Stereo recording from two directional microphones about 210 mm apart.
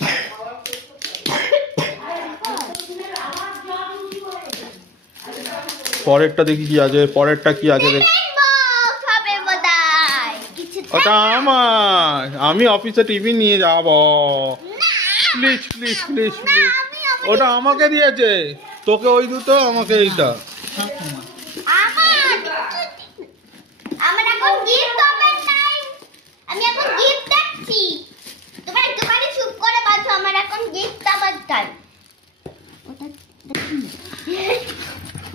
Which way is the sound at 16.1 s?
10° right (ahead or behind).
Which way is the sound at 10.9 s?
5° right (ahead or behind).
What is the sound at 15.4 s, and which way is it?
Speech, centre (ahead or behind).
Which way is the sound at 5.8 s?
5° right (ahead or behind).